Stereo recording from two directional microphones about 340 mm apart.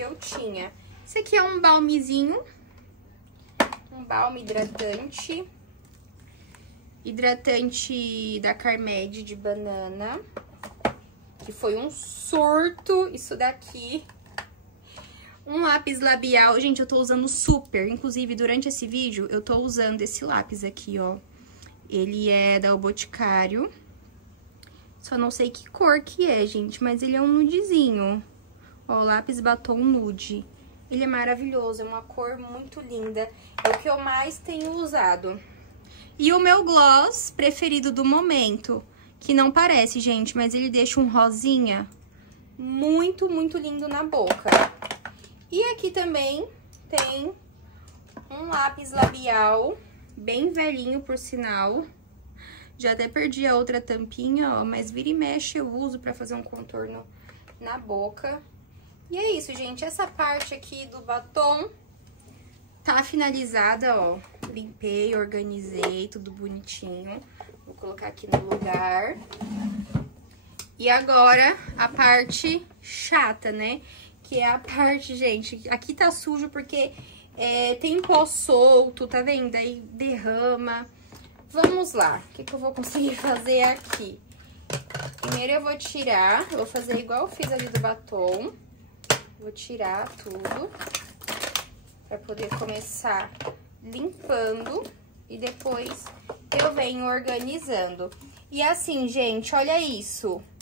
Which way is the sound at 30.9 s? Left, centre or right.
Right.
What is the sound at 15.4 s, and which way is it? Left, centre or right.
A woman's voice, right.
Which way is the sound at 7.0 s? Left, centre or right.
Right.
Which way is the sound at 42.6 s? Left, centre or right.
Right.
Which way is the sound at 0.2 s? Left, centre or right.
Right.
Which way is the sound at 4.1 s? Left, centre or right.
Right.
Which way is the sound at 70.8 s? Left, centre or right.
Right.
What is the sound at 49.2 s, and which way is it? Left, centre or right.
A woman's voice, right.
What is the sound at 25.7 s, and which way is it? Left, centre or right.
A woman's voice, right.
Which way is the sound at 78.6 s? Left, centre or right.
Right.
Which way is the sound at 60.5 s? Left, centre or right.
Right.